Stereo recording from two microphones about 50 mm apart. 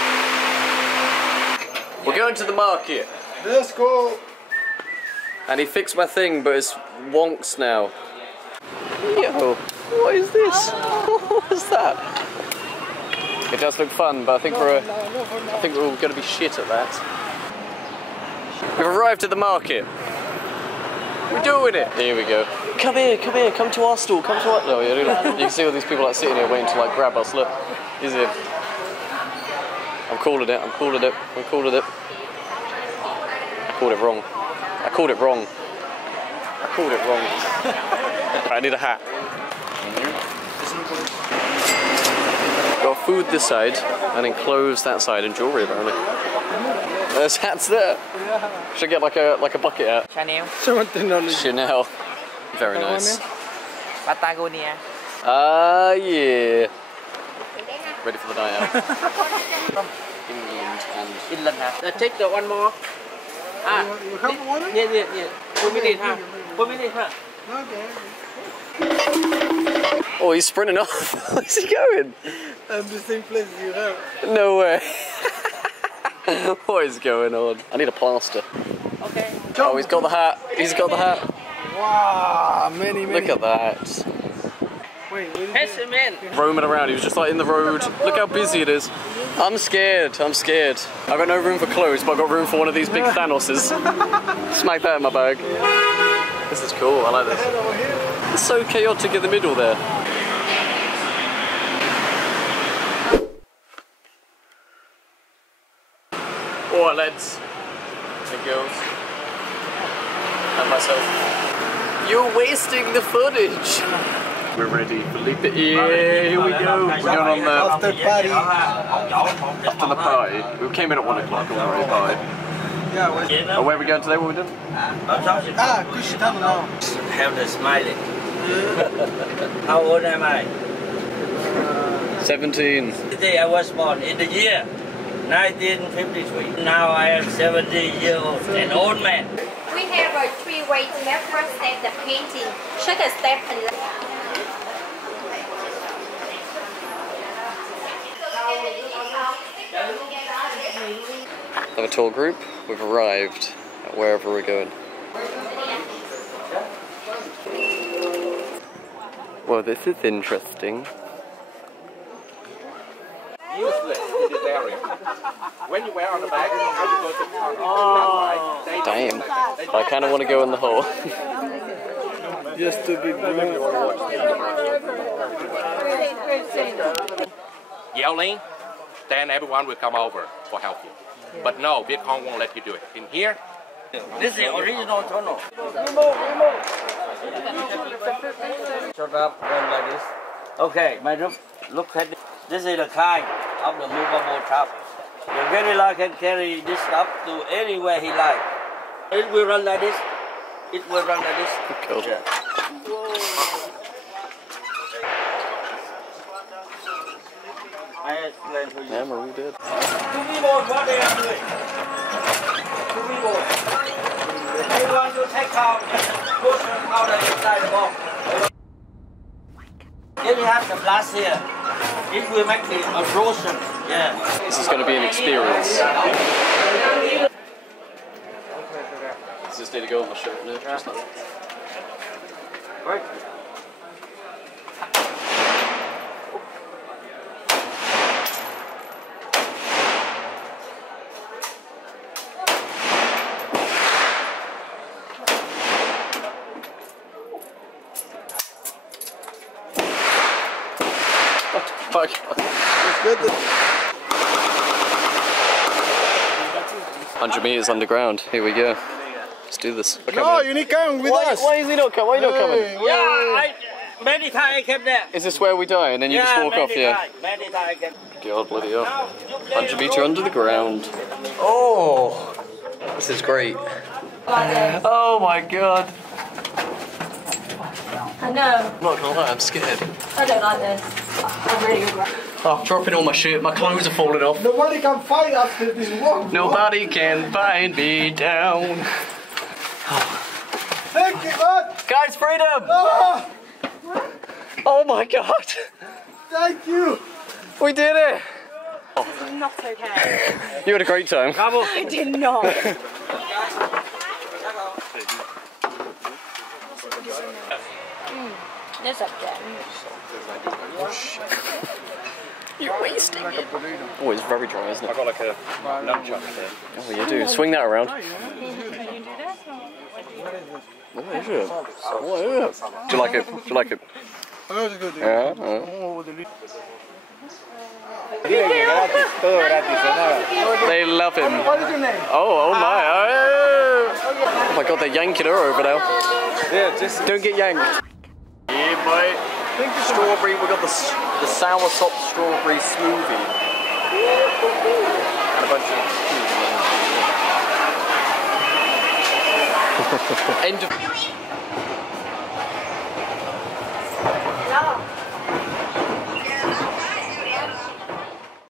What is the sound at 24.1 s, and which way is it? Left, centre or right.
Speech, centre.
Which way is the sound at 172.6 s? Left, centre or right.
Left.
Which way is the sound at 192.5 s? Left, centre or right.
Centre.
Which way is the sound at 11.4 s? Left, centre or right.
Centre.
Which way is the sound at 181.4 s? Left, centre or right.
Left.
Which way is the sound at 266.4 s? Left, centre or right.
Centre.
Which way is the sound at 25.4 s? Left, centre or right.
Centre.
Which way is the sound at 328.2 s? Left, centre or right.
Right.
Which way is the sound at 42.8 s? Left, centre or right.
Centre.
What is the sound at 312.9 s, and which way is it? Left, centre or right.
Speech, left.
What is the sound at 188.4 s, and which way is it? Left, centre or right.
Speech, left.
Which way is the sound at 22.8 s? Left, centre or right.
Centre.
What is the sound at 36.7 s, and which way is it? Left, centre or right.
Speech, centre.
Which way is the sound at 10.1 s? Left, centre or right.
Left.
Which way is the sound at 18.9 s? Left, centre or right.
Centre.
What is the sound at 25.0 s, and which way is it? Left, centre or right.
Speech, left.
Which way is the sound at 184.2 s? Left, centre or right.
Left.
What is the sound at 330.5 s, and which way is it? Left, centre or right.
Speech, centre.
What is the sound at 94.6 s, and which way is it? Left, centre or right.
Speech, centre.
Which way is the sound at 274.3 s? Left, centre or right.
Right.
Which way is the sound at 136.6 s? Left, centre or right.
Centre.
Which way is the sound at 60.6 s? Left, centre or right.
Centre.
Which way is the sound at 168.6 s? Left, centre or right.
Centre.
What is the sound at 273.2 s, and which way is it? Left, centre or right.
Speech, centre.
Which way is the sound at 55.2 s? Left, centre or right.
Centre.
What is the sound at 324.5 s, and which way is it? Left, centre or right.
Speech, centre.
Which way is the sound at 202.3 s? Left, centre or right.
Centre.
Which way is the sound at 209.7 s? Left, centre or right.
Left.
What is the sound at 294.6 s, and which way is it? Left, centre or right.
Speech, centre.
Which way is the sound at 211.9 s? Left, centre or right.
Left.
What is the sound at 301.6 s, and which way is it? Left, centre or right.
Speech, centre.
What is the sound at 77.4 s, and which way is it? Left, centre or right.
Speech, centre.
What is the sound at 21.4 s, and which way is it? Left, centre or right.
Speech, centre.